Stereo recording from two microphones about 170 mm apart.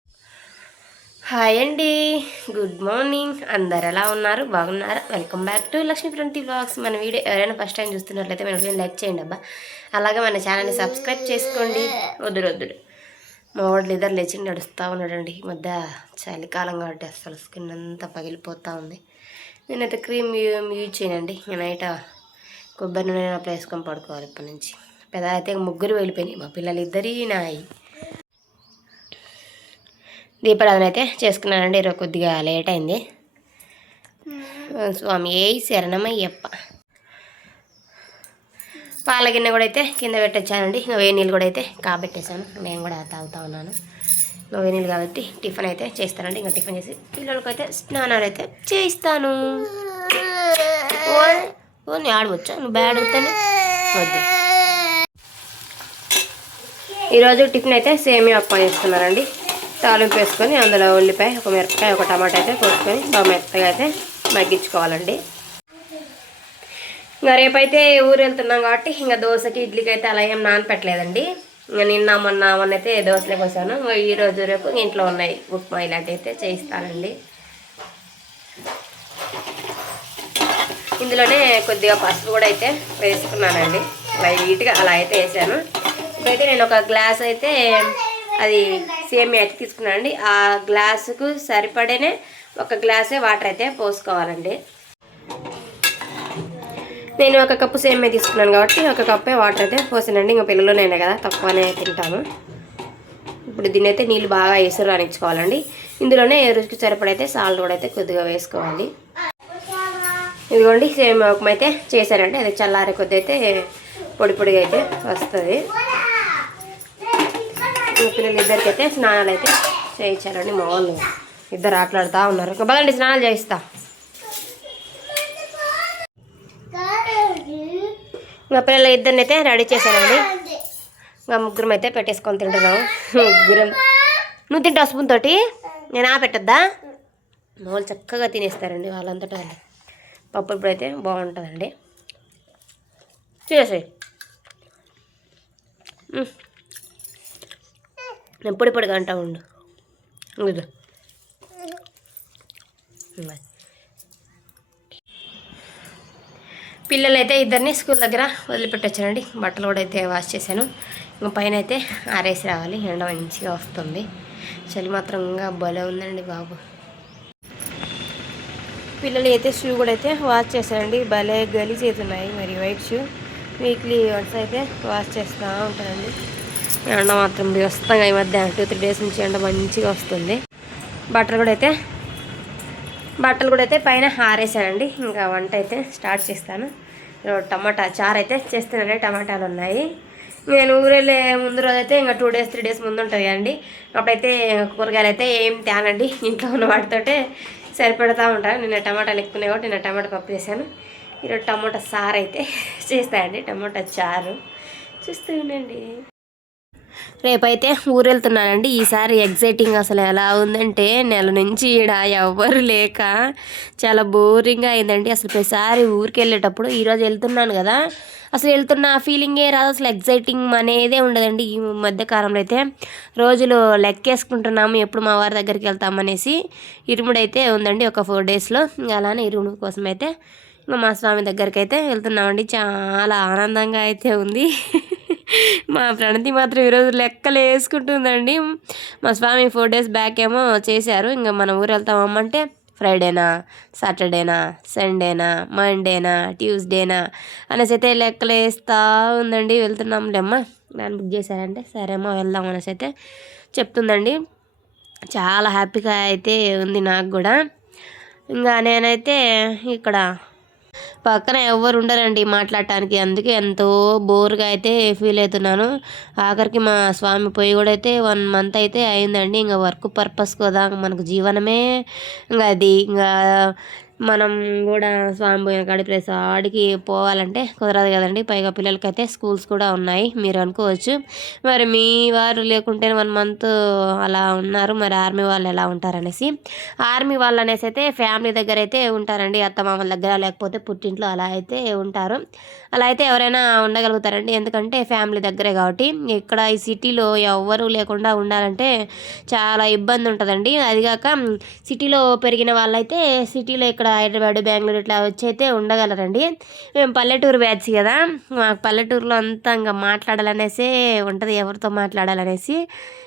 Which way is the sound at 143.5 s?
Centre (ahead or behind).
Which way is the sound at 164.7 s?
Centre (ahead or behind).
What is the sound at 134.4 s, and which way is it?
A woman's voice, 5° right (ahead or behind).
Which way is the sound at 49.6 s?
20° left (ahead or behind).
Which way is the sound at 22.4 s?
Centre (ahead or behind).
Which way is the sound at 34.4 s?
Centre (ahead or behind).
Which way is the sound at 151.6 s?
5° right (ahead or behind).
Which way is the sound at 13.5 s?
5° right (ahead or behind).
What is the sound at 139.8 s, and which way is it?
A woman's voice, 15° right (ahead or behind).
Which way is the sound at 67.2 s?
5° right (ahead or behind).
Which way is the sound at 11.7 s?
25° left (ahead or behind).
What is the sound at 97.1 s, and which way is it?
Speech, 15° right (ahead or behind).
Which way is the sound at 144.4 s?
5° right (ahead or behind).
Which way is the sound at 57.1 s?
10° right (ahead or behind).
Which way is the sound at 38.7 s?
5° right (ahead or behind).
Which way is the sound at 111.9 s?
20° right (ahead or behind).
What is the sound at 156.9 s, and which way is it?
A woman's voice, centre (ahead or behind).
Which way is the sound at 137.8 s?
10° right (ahead or behind).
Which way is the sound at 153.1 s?
10° right (ahead or behind).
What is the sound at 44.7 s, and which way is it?
A woman's voice, 10° right (ahead or behind).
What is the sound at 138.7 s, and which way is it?
A woman's voice, 25° right (ahead or behind).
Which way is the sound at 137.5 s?
25° right (ahead or behind).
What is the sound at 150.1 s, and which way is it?
Chewing, 5° right (ahead or behind).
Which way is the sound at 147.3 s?
5° right (ahead or behind).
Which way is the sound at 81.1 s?
10° right (ahead or behind).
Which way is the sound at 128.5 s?
15° right (ahead or behind).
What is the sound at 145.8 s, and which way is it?
Chewing, 5° right (ahead or behind).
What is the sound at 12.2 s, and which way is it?
Speech, 10° left (ahead or behind).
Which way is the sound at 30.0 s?
5° right (ahead or behind).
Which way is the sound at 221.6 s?
10° right (ahead or behind).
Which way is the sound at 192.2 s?
5° right (ahead or behind).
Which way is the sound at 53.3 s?
15° left (ahead or behind).